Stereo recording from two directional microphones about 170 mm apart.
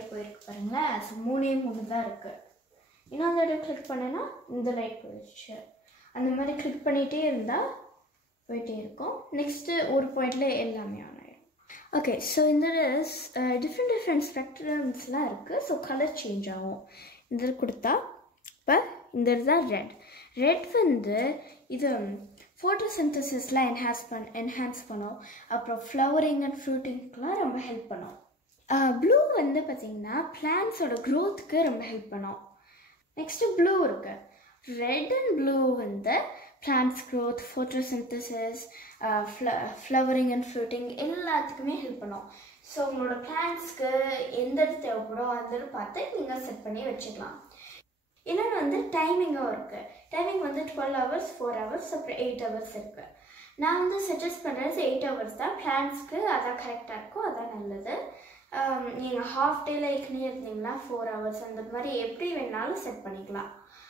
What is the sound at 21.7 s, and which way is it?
A woman's voice, 65° left (ahead or behind).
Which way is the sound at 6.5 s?
55° left (ahead or behind).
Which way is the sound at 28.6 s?
50° left (ahead or behind).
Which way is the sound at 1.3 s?
40° left (ahead or behind).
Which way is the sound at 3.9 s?
25° left (ahead or behind).